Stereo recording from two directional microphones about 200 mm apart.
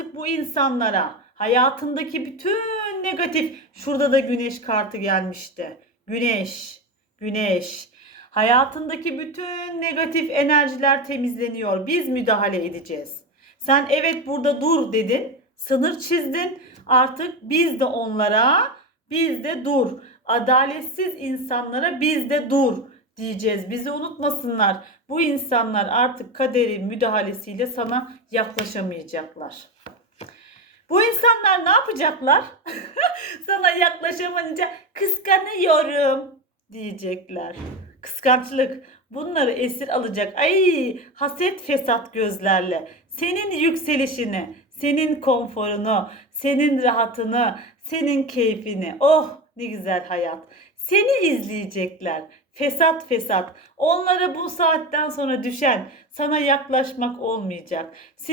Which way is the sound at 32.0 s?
40° left (ahead or behind).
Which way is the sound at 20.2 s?
30° left (ahead or behind).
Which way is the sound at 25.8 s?
30° left (ahead or behind).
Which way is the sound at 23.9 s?
35° left (ahead or behind).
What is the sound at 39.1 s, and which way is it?
A woman's voice, 35° left (ahead or behind).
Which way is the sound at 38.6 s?
35° left (ahead or behind).